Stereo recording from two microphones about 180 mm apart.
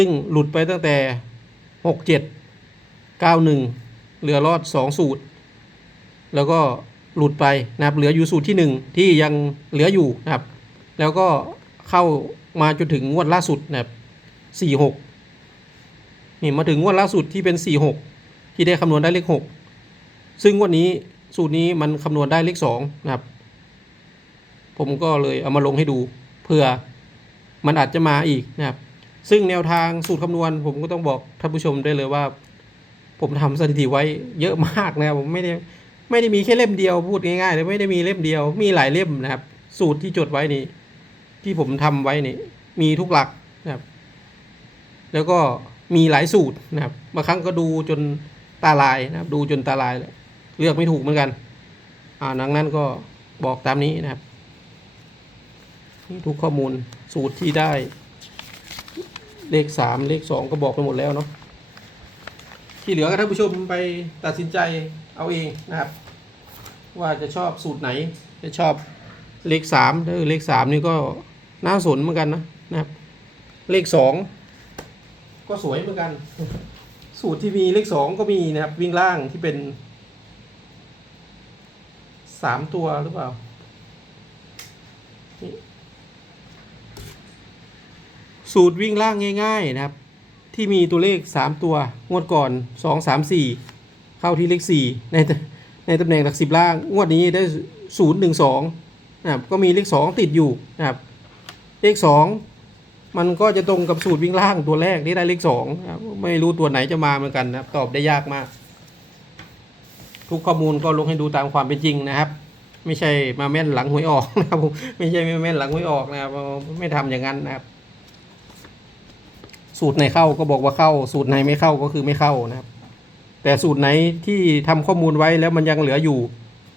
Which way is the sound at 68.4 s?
Centre (ahead or behind).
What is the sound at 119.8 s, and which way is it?
Speech, 10° left (ahead or behind).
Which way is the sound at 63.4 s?
Centre (ahead or behind).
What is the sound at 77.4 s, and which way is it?
Speech, 10° right (ahead or behind).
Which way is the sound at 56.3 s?
10° left (ahead or behind).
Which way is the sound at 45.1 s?
Centre (ahead or behind).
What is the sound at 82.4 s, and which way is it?
Speech, 10° right (ahead or behind).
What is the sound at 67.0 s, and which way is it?
Speech, 15° right (ahead or behind).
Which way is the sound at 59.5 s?
20° left (ahead or behind).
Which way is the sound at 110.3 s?
10° right (ahead or behind).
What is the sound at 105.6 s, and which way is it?
Speech, 10° left (ahead or behind).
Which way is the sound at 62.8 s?
5° left (ahead or behind).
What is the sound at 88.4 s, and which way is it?
Speech, 5° left (ahead or behind).